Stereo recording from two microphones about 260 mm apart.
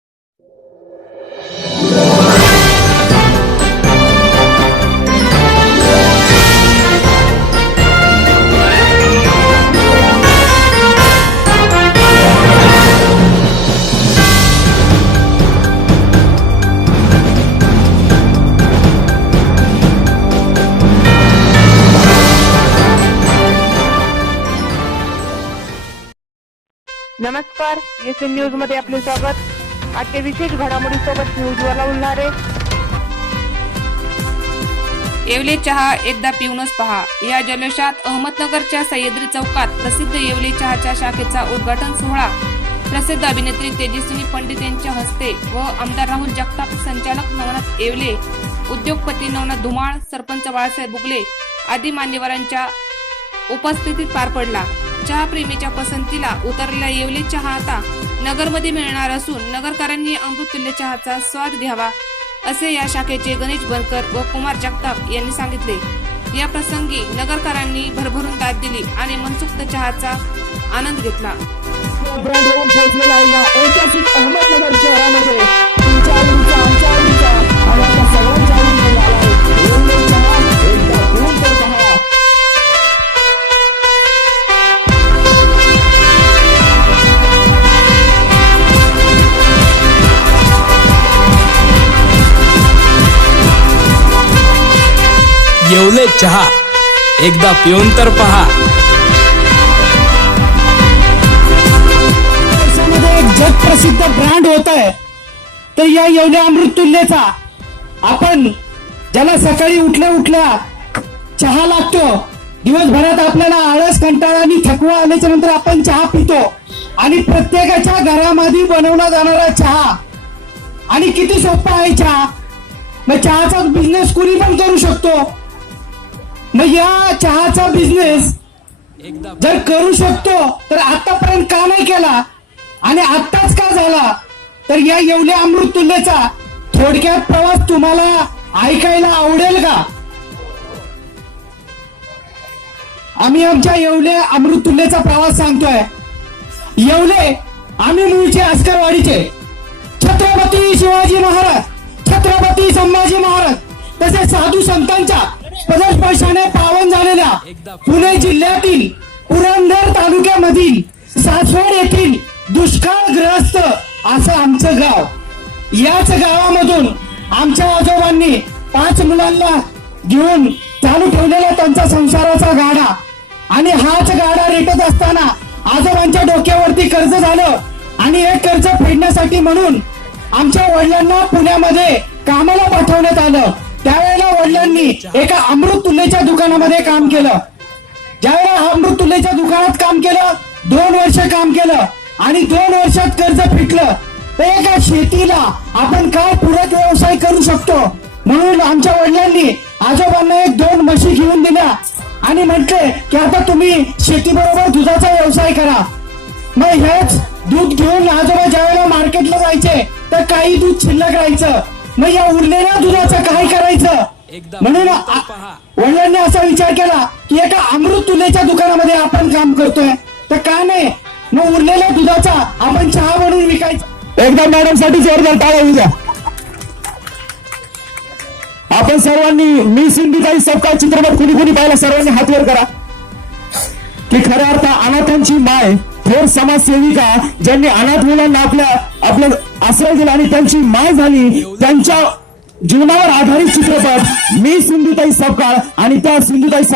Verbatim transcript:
नमस्कार, S N news मध्ये आपले स्वागत। आजच्या विशेष घडामोडी सोबत मी उज्ज्वला उल्हारे। येवले चहा एकदा पिऊनच पहा या जल्लोषात अहमदनगरच्या सह्याद्री चौकात प्रसिद्ध येवले चहाच्या शाखेचा उद्घाटन सोहळा प्रसिद्ध अभिनेत्री तेजस्विनी पंडित यांच्या हस्ते व आमदार राहुल जगताप, संचालक नवनाथ येवले, उद्योगपती नवनाथ धुमाळ, सरपंच बाळासाहेब बुगले आदी मान्यवरांच्या उपस्थितीत पार पडला। चहा प्रेमीच्या पसंतीला उतरलेला येवले चहा आता नगरमध्ये मिळणार असून नगरकरांनी अमृततुल्य चहाचा स्वाद घ्यावा असे या शाखेचे गणेश बनकर व कुमार जगताप यांनी सांगितले। या प्रसंगी नगरकरांनी भरभरून दाद दिली आणि मनसोक्त चहाचा आनंद घेतला। अहमदनगर शहरामध्ये येवले चहा एकदा पिऊन तर पहा। एक जग प्रसिद्ध ब्रँड होत आहे तर या येवले अमृततुल्यचा आपण ज्याला सकाळी उठल्या उठल्या चहा लागतो, दिवसभरात आपल्याला आळस, कंटाळा आणि थकवा आल्याच्या नंतर आपण चहा पितो आणि प्रत्येकाच्या घरामध्ये बनवला जाणारा चहा आणि किती सोपा आहे चहा। मग चहाचा बिझनेस कोणी पण करू शकतो। मग या चहाचा बिझनेस जर करू शकतो तर आतापर्यंत का नाही केला आणि आत्ताच का झाला, तर या येवले अमृततुल्यचा थोडक्यात प्रवास तुम्हाला ऐकायला आवडेल का? आम्ही आमच्या येवले अमृततुल्यचा प्रवास सांगतोय। येवले आम्ही मूळचे अस्करवाडीचे, छत्रपती शिवाजी महाराज, छत्रपती संभाजी महाराज तसेच साधू संतांच्या पदस्पर्शाने पावन झालेल्या पुणे जिल्ह्यातील पुरंदर तालुक्यामधील सासवड येथील दुष्काळग्रस्त असं आमचं गाव। याच गावामधून आमच्या आजोबांनी पाच मुलांना घेऊन चालू ठेवलेला त्यांचा संसाराचा गाडा आणि हाच गाडा रेटत असताना आजोबांच्या डोक्यावरती कर्ज झालं आणि हे कर्ज फेडण्यासाठी म्हणून आमच्या वडिलांना पुण्यामध्ये कामाला पाठवण्यात आलं। त्यावेळेला वडिलांनी एका अमृततुल्यच्या दुकानामध्ये काम केलं। ज्यावेळेला अमृततुल्यच्या दुकानात काम केलं, दोन वर्ष काम केलं आणि दोन वर्षात कर्ज फिटलं। तर एका शेतीला आपण काय पूरक व्यवसाय करू शकतो म्हणून आमच्या वडिलांनी आजोबांना एक दोन म्हशी घेऊन दिल्या आणि म्हटले की आता तुम्ही शेतीबरोबर दुधाचा व्यवसाय करा। मग हेच दूध घेऊन आजोबा ज्यावेळेला मार्केटला जायचे तर काही दूध शिल्लक राहायचं। मग या उरलेल्या दुधाचं काय करायचं म्हणून वडिलांनी असा विचार केला की एका अमृततुल्यच्या दुकानामध्ये आपण काम करतोय तर का नाही मग उरलेल्या दुधाचा आपण चहा बनवून विकायचा। एकदा मॅडम साठी जोरदार टाळ्या होऊ द्या। आपण सर्वांनी मी सिंधुताई सबका चित्रपट कुणी कुणी पाहिला सर्वांनी हात वर करा की खऱ्या अर्थ अनाथांची माय, थोर समाजसेविका ज्यांनी अनाथ मुलांना आपल्या आपल्या आश्रय दिला आणि त्यांची माय झाली, त्यांच्या जीवनावर आधारित चित्रपट मी सिंधुताई सबका आणि त्या सिंधुताई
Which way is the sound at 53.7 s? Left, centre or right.
Centre.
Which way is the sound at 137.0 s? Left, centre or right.
Right.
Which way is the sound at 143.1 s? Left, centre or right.
Right.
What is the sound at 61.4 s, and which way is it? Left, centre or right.
Speech, centre.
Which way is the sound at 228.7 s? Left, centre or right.
Right.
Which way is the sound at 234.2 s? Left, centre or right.
Right.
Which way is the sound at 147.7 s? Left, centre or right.
Right.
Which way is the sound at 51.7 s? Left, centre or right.
Centre.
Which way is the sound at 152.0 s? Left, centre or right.
Right.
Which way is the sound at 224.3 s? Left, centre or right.
Right.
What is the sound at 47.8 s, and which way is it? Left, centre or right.
Speech, centre.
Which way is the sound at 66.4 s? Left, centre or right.
Centre.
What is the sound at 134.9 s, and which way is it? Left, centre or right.
Speech, right.